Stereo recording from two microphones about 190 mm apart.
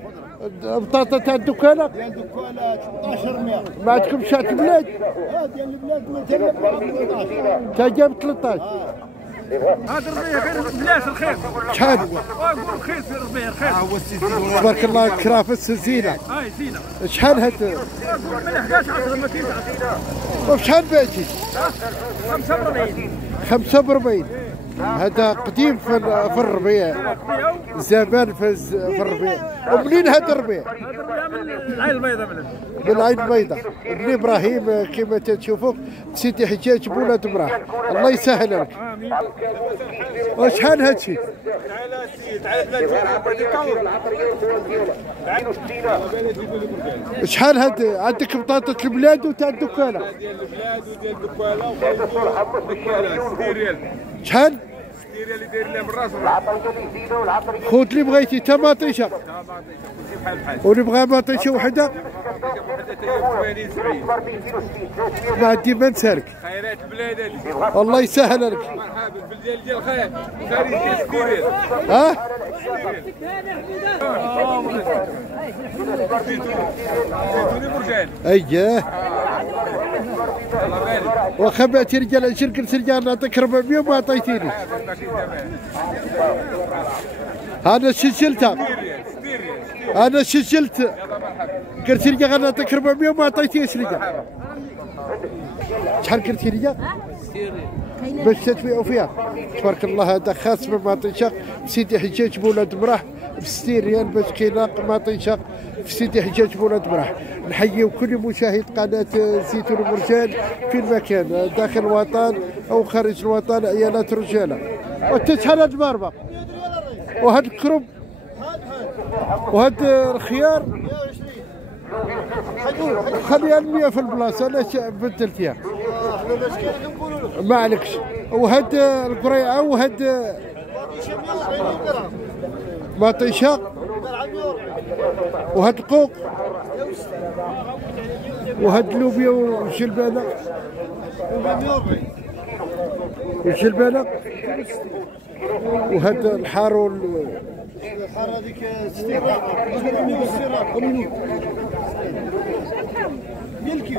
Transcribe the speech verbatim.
البطاطا تاع الدكانه ديال الدكانه ثمنطاش مية. ما عندكم شات البلاد؟ اه ديال البلاد مثلا ثلاثطاش. تا جاب ثلاثطاش. هذا الربيع غير بلاش الخير. شحال هو؟ قول رخيص في الربيع رخيص. اه هو السلسله تبارك الله كرافس زينه. اه زينه. شحال هاد؟ قول من حداش عشرة ما كاينش عشرة. وشحال بعتي؟ خمسة وأربعين. خمسة وأربعين. هذا قديم في في الربيع. زمان في في الربيع. ومنين هذا الربيع؟ هذا الربيع من العين البيضاء من من العين البيضاء. ابن ابراهيم كما تشوفوا سيدي حجاج بولاد ابراهيم. الله يسهل لك. امين. وشحال هذا الشيء؟ تعال سيدي تعال بلاتي. شحال هذا؟ عندك بطاطا البلاد وتاع الدكانه؟ ديال البلاد وديال الدكانه ستين ريال. شحال؟ ستين ريال اللي داير لها من راسه. خوت اللي بغيتي تا مطيشه. بحال بحال. واللي بغى مطيشه وحده؟ ثمانين سبعين. ما عندي ما نسالك. خيرات البلاد هذه. الله يسهل لك. مرحبا البلدان ديال الخير. خارج ستين ريال. ها؟ زيتوني برجان. اييه. واخا بعتي رجال عشرين قلت رجال نعطيك أربعمية وما عطيتيني. انا سجلتها. انا سجلت قلت لي غنعطيك أربعمية وما عطيتيش رجال. شحال قلتي لي؟ باش تدفعوا فيها. تبارك الله هذا خاص من مطيشه بسيدي حجاج بولاد براح ب ستين ريال باش كيناق مطيشه في سيدي حجاج بولاد براح. نحييو كل مشاهد قناه زيتون مرجان في المكان داخل الوطن او خارج الوطن عيالات رجاله. وانت شحال هاد الماربه؟ وهاد الكرب وهاد الخيار خليها مية في البلاصه علاش بدلتيها؟ ما عليكش. وهاد القريعه وهاد مطيشه وهاد القوق وهاد اللوبيا والجلبانه والجلبانه وهاد الحار وال الحار هذيك ستين ريال. مية كيلو.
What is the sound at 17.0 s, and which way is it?
Speech, 10° left (ahead or behind).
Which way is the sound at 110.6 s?
5° left (ahead or behind).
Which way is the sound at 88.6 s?
20° left (ahead or behind).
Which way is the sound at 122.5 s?
20° left (ahead or behind).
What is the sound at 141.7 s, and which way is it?
Speech, 40° left (ahead or behind).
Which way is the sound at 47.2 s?
Centre (ahead or behind).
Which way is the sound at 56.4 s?
25° left (ahead or behind).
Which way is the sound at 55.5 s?
10° left (ahead or behind).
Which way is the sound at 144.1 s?
55° left (ahead or behind).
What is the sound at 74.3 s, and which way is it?
Speech, 15° right (ahead or behind).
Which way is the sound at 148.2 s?
40° left (ahead or behind).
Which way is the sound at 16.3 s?
5° right (ahead or behind).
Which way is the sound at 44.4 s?
65° left (ahead or behind).